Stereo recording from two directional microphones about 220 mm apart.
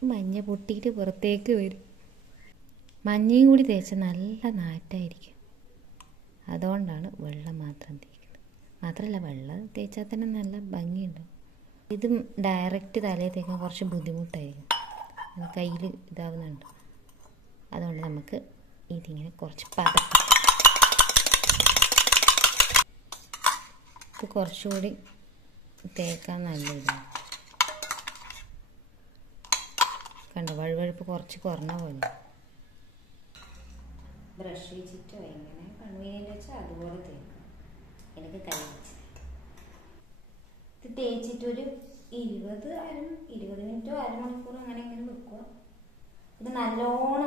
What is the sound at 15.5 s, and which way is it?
A woman's voice, 30° right (ahead or behind).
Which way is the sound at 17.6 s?
30° right (ahead or behind).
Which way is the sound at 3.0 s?
35° right (ahead or behind).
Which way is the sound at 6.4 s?
35° right (ahead or behind).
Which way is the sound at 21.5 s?
5° left (ahead or behind).